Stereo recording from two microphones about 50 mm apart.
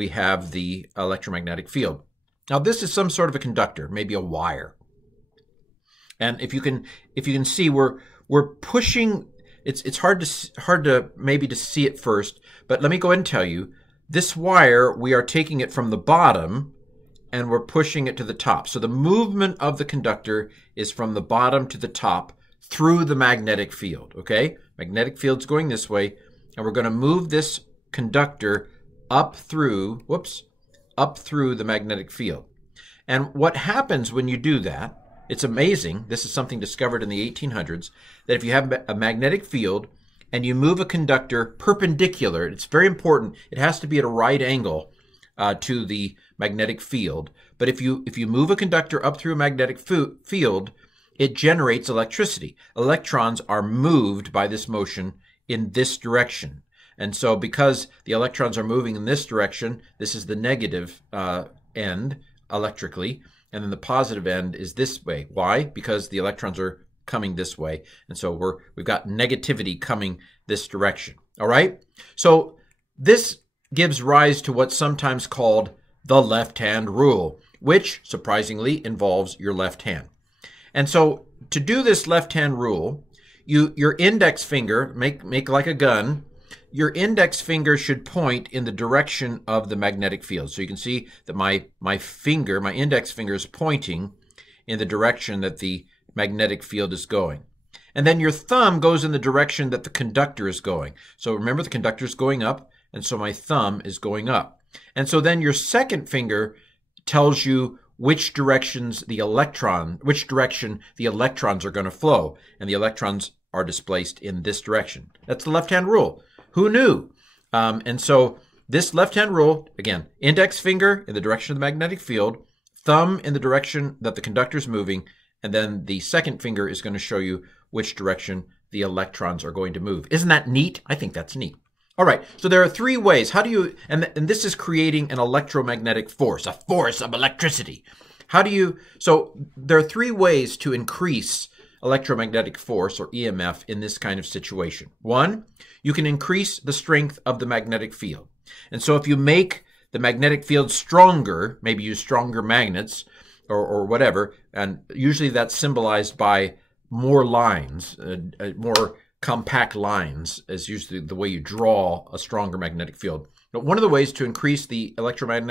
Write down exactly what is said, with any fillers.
we have the electromagnetic field. Now this is some sort of a conductor, maybe a wire. And if you can if you can see, we're we're pushing. It's it's hard to hard to maybe to see it first, but let me go ahead and tell you. This wire, we are taking it from the bottom and we're pushing it to the top. So the movement of the conductor is from the bottom to the top through the magnetic field, okay? Magnetic field's going this way, and we're going to move this conductor up through, whoops, up through the magnetic field. And what happens when you do that, it's amazing, this is something discovered in the eighteen hundreds, that if you have a magnetic field and you move a conductor perpendicular, it's very important, it has to be at a right angle uh, to the magnetic field. But if you, if you move a conductor up through a magnetic field, it generates electricity. Electrons are moved by this motion in this direction. And so because the electrons are moving in this direction, this is the negative uh, end electrically, and then the positive end is this way. Why? Because the electrons are coming this way. And so we're, we've got negativity coming this direction. All right? So this gives rise to what's sometimes called the left-hand rule, which surprisingly involves your left hand. And so to do this left-hand rule, you your index finger, make, make like a gun, your index finger should point in the direction of the magnetic field. So you can see that my, my finger, my index finger is pointing in the direction that the magnetic field is going. And then your thumb goes in the direction that the conductor is going. So remember, the conductor is going up, and so my thumb is going up. And so then your second finger tells you which directions the electron, which direction the electrons are going to flow, and the electrons are displaced in this direction. That's the left-hand rule. Who knew? Um, and so this left-hand rule, again, index finger in the direction of the magnetic field, thumb in the direction that the conductor is moving, and then the second finger is going to show you which direction the electrons are going to move. Isn't that neat? I think that's neat. All right, so there are three ways. How do you, and, th and this is creating an electromagnetic force, a force of electricity. How do you, so there are three ways to increase electromagnetic force, or E M F, in this kind of situation. One, you can increase the strength of the magnetic field. And so if you make the magnetic field stronger, maybe use stronger magnets or, or whatever, and usually that's symbolized by more lines, uh, uh, more compact lines is usually the way you draw a stronger magnetic field. But one of the ways to increase the electromagnetic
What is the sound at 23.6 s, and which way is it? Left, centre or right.
Speech, centre.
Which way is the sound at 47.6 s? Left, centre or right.
Centre.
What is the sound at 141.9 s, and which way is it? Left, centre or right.
Speech, centre.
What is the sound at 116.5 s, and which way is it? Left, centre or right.
Speech, right.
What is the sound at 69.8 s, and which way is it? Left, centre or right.
Speech, centre.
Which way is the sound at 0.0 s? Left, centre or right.
Centre.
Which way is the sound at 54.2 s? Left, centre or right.
Centre.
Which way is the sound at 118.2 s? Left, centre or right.
Centre.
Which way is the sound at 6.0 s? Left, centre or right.
Centre.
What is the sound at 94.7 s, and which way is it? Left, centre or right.
Speech, centre.